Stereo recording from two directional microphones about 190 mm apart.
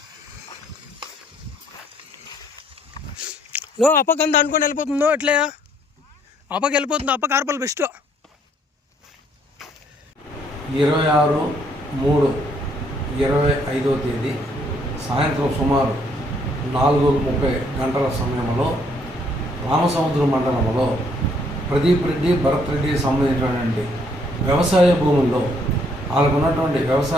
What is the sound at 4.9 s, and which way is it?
Speech, 10° right (ahead or behind).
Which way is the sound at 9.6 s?
Centre (ahead or behind).